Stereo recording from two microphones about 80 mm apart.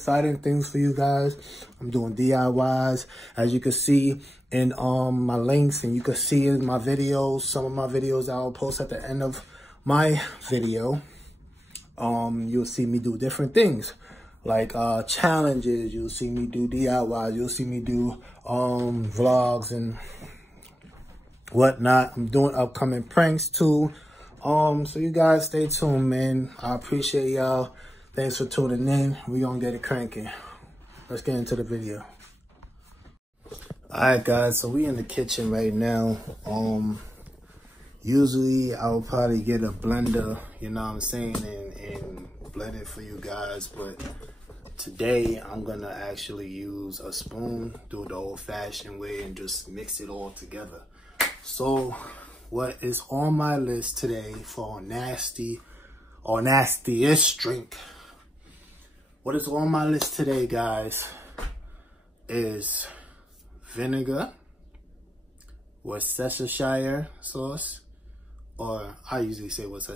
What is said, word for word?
Exciting things for you guys. I'm doing D I Ys, as you can see in um my links, and you can see in my videos, some of my videos I'll post at the end of my video. Um, you'll see me do different things like uh challenges. You'll see me do D I Ys. You'll see me do um vlogs and whatnot. I'm doing upcoming pranks too. Um, so you guys stay tuned, man. I appreciate y'all. Thanks for tuning in. We gonna get it cranking. Let's get into the video. All right, guys. So we in the kitchen right now. Um, usually I'll probably get a blender, you know what I'm saying, and, and blend it for you guys. But today I'm gonna actually use a spoon, do it the old-fashioned way, and just mix it all together. So what is on my list today for a nasty or nastiest drink? What is on my list today, guys, is vinegar, Worcestershire sauce, or I usually say Worcestershire.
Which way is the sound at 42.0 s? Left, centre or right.
Centre.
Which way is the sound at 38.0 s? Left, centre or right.
Right.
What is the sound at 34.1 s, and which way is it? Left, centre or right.
Speech, right.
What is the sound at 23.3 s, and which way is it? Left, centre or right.
Speech, centre.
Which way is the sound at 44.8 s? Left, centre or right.
Centre.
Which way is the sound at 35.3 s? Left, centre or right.
Centre.